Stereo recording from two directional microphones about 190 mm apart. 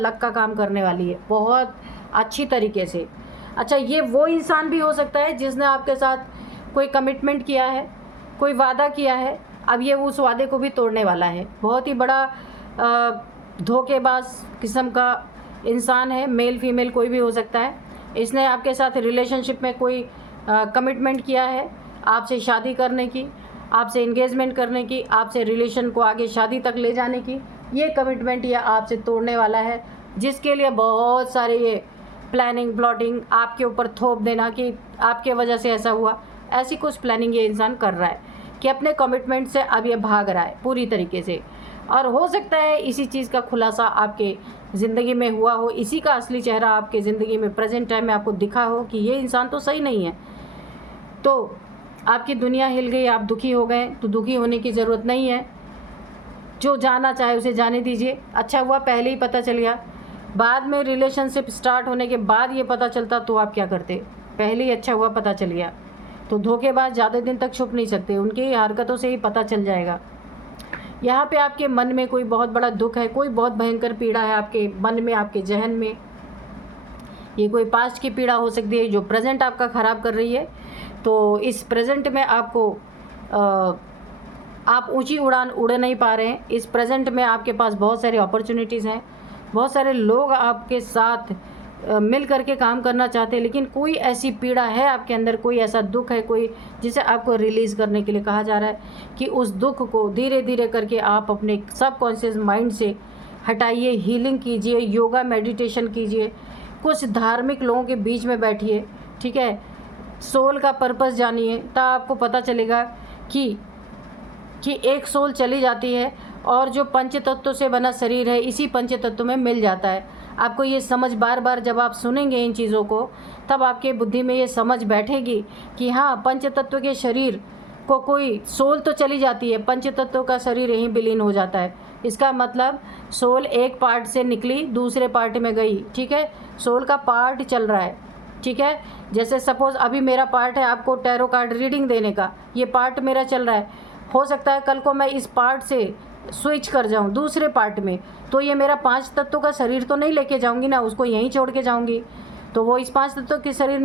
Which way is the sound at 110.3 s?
35° right (ahead or behind).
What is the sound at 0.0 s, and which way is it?
A woman's voice, 20° right (ahead or behind).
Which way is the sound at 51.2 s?
40° right (ahead or behind).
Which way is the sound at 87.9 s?
35° right (ahead or behind).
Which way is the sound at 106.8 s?
35° right (ahead or behind).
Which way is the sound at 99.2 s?
35° right (ahead or behind).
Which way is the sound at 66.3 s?
35° right (ahead or behind).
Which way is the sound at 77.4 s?
25° right (ahead or behind).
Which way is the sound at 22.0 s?
25° right (ahead or behind).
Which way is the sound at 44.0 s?
25° right (ahead or behind).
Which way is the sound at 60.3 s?
25° right (ahead or behind).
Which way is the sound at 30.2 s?
35° right (ahead or behind).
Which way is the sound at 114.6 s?
30° right (ahead or behind).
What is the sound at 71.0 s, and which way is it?
A woman's voice, 30° right (ahead or behind).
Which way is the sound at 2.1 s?
35° right (ahead or behind).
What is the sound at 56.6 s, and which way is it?
A woman's voice, 35° right (ahead or behind).